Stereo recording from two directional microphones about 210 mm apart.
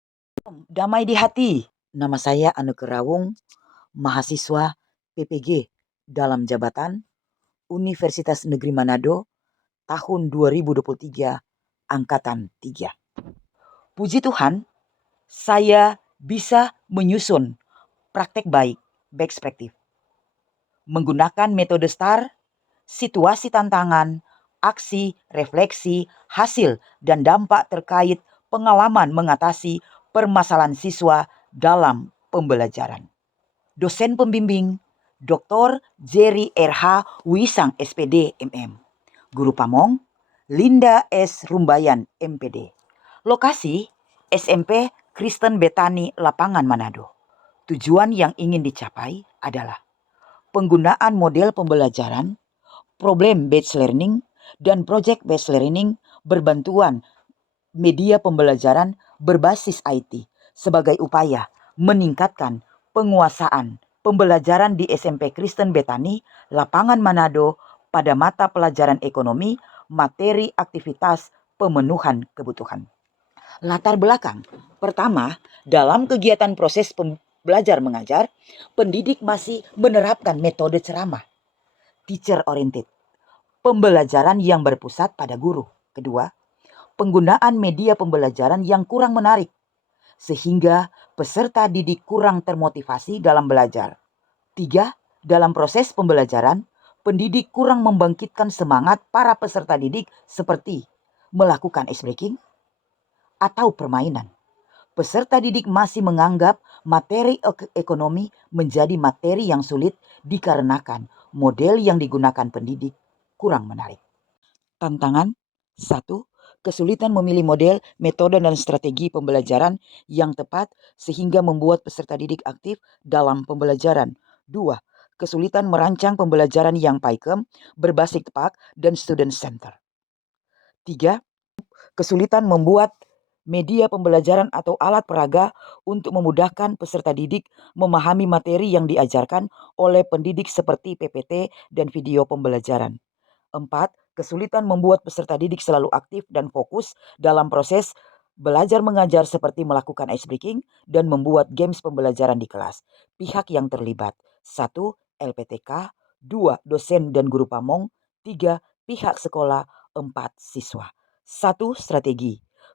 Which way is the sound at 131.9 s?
20° left (ahead or behind).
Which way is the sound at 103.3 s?
10° left (ahead or behind).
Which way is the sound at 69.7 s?
15° left (ahead or behind).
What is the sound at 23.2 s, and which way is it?
Speech, 5° left (ahead or behind).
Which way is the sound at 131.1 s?
Centre (ahead or behind).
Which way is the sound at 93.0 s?
10° left (ahead or behind).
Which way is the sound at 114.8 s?
30° left (ahead or behind).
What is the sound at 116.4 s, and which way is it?
Speech, 25° left (ahead or behind).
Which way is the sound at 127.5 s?
10° left (ahead or behind).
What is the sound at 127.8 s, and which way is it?
Speech, 25° left (ahead or behind).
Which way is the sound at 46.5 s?
5° left (ahead or behind).